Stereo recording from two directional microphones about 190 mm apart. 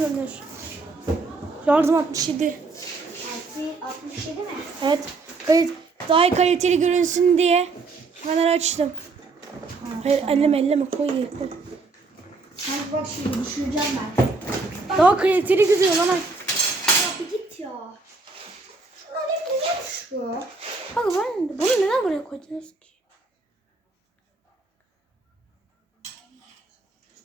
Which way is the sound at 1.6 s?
10° right (ahead or behind).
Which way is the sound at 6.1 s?
30° right (ahead or behind).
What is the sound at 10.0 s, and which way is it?
Speech, 35° right (ahead or behind).